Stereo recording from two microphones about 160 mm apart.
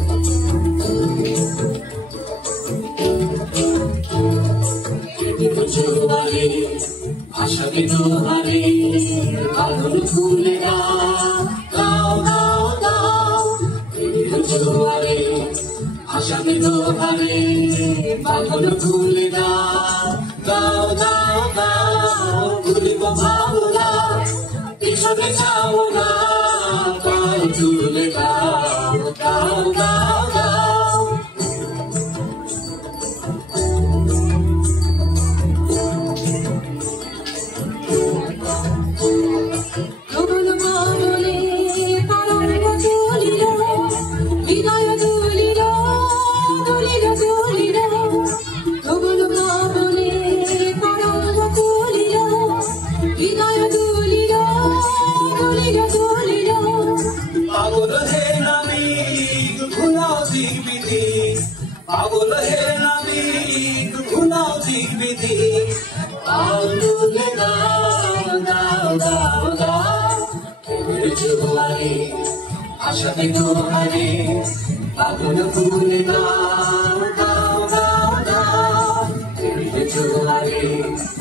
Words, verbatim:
ভাষা বিদ্রোহারে আলোর ফুলেরা গাও গাও গাও জোয়ারে ভাষা বিদ্রোহারে আলোর ফুলেরা গাও গাও গাও ভুলিব ভাবনা পিছনে যাও না গাও তুলে গাও গাও গাও গাও পাগল হে নামি ঘুনাও দিক বিধি আন্দোলে গাও গাও গাও গাও জোয়ারে ভাষা বিদ্রোহারে পাগল ফুলে গাও গাও গাও গাও জোয়ারে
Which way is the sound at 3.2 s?
35° left (ahead or behind).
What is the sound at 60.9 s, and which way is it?
Music, 25° left (ahead or behind).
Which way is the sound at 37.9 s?
25° left (ahead or behind).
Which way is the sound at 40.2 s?
30° left (ahead or behind).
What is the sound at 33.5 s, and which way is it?
Music, 25° left (ahead or behind).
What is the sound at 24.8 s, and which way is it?
Music, 30° left (ahead or behind).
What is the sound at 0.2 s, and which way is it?
Music, 35° left (ahead or behind).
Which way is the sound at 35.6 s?
25° left (ahead or behind).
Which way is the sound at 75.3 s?
25° left (ahead or behind).